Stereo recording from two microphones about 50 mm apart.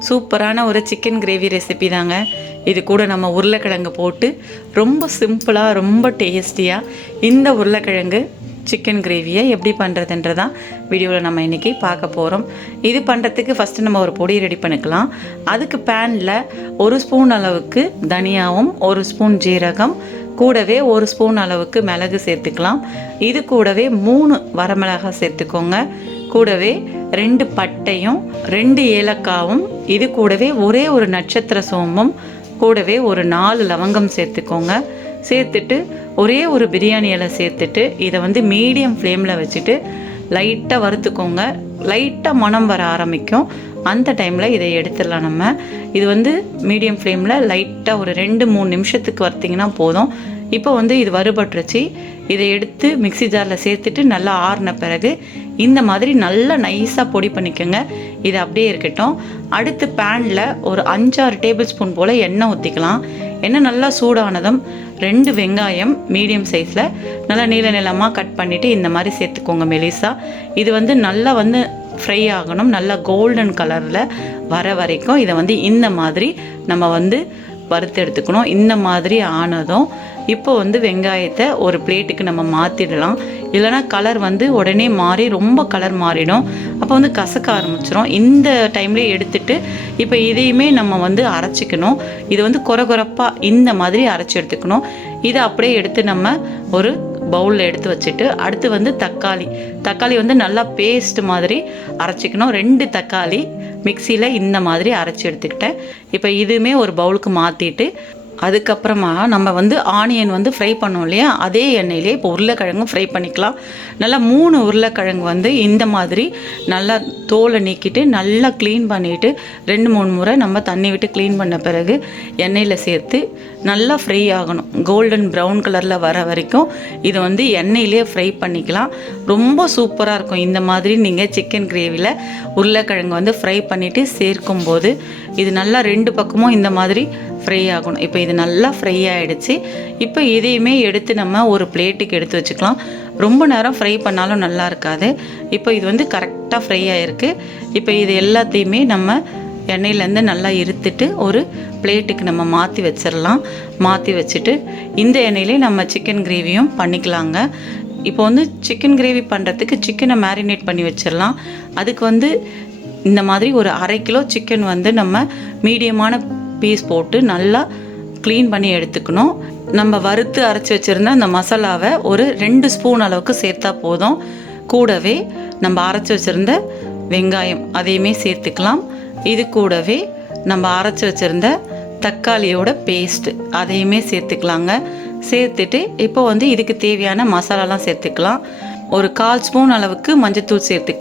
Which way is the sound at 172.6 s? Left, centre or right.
Right.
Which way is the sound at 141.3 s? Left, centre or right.
Right.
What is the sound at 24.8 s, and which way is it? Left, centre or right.
A woman's voice, right.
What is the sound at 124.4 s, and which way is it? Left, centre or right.
Speech, right.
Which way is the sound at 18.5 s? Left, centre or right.
Right.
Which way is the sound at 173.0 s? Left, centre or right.
Right.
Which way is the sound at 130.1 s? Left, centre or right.
Right.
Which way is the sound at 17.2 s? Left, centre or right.
Right.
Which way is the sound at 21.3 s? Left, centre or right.
Right.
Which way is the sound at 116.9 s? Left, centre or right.
Right.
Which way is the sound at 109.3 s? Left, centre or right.
Right.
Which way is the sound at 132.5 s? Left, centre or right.
Right.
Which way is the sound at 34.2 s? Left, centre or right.
Right.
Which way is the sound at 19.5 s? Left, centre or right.
Right.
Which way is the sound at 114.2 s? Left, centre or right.
Right.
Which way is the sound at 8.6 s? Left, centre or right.
Right.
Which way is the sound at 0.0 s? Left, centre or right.
Right.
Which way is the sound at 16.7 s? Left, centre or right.
Right.